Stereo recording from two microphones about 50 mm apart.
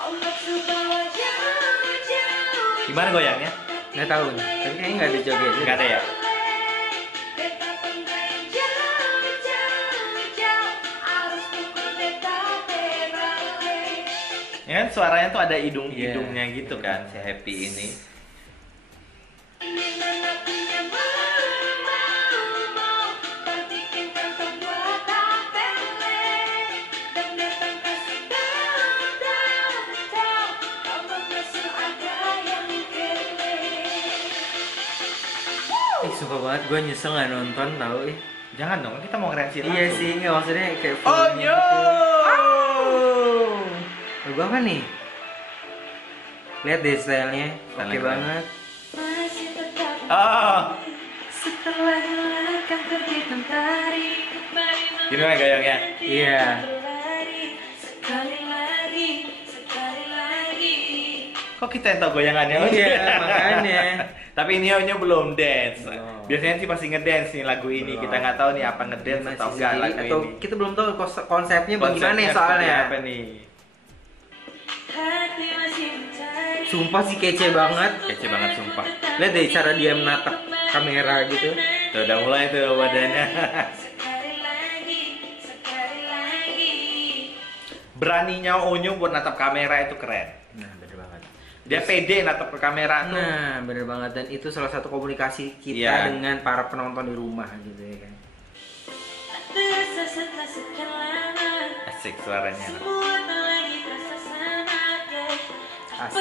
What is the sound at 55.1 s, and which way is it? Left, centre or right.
Speech, left.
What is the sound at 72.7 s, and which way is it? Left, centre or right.
A man's voice, centre.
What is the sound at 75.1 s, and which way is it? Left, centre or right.
Female singing, left.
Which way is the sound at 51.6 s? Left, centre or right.
Left.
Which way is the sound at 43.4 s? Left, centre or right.
Left.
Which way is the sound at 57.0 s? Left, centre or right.
Left.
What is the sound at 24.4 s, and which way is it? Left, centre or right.
Music, left.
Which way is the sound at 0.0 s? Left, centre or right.
Left.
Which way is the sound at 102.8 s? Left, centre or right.
Left.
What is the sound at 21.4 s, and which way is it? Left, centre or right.
Music, left.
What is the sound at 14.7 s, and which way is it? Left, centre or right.
Speech, centre.